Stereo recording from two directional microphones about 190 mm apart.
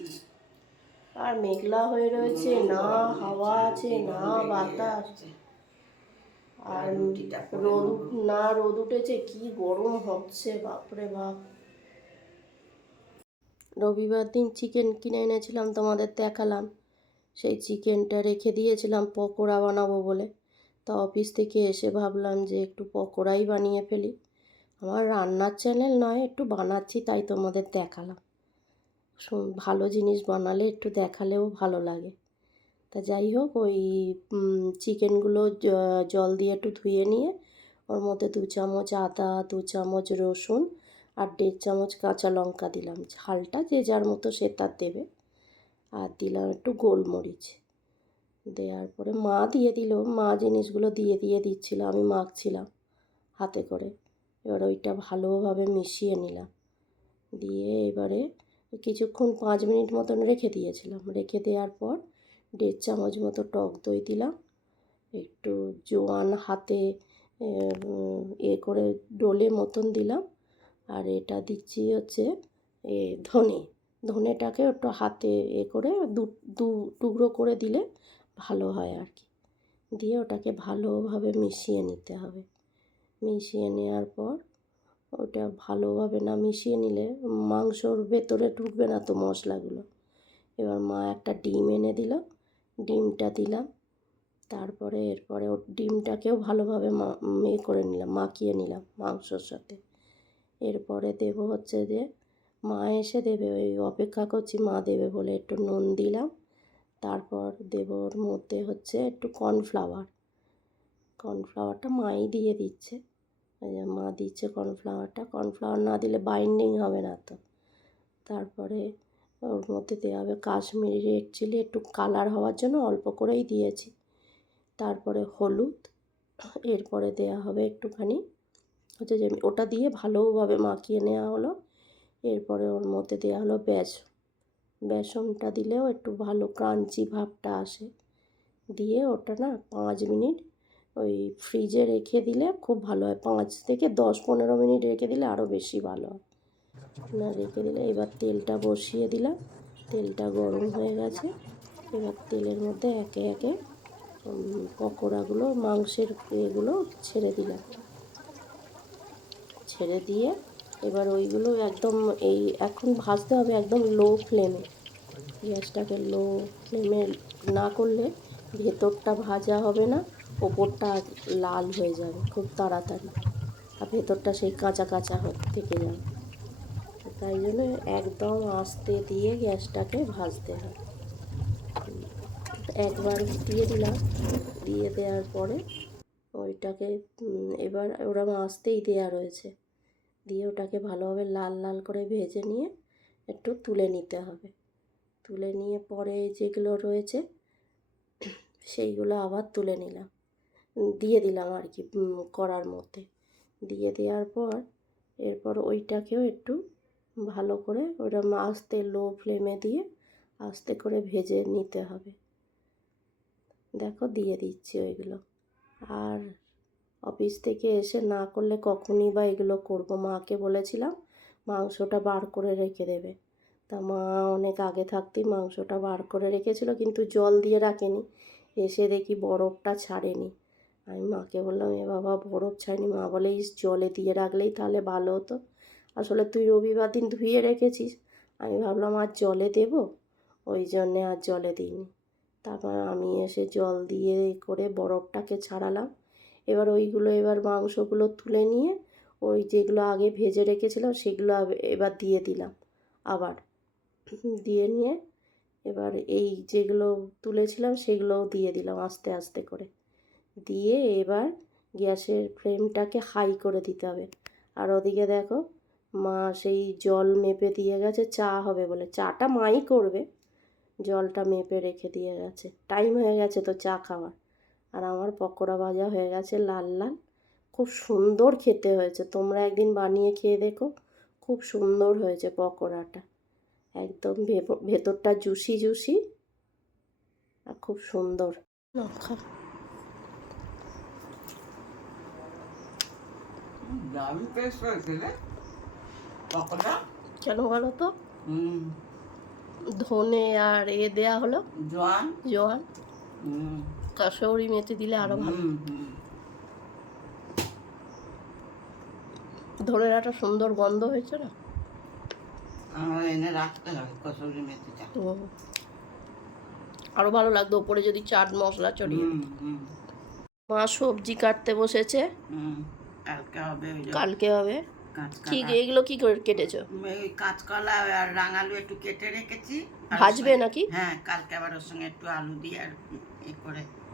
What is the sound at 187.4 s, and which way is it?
Speech, 20° left (ahead or behind).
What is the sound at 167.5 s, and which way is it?
Speech, 20° left (ahead or behind).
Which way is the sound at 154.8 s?
20° left (ahead or behind).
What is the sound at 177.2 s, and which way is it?
Speech, 35° left (ahead or behind).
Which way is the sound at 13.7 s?
20° left (ahead or behind).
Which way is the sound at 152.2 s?
25° left (ahead or behind).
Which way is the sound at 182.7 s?
25° left (ahead or behind).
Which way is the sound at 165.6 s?
25° left (ahead or behind).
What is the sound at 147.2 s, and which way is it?
Speech, 20° left (ahead or behind).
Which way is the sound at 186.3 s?
20° left (ahead or behind).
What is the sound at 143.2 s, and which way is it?
Speech, 20° left (ahead or behind).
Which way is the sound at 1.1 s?
10° left (ahead or behind).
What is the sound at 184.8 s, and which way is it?
Speech, 20° left (ahead or behind).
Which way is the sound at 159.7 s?
25° left (ahead or behind).